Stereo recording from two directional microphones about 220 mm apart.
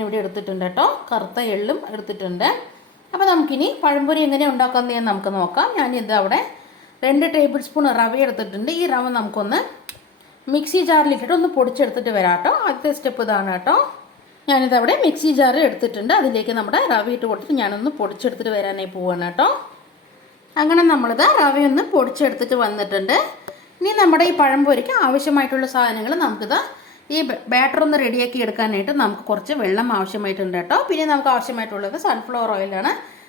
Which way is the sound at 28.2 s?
10° left (ahead or behind).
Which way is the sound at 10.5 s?
15° left (ahead or behind).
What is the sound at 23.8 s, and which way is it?
A woman's voice, 45° left (ahead or behind).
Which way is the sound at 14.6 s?
45° left (ahead or behind).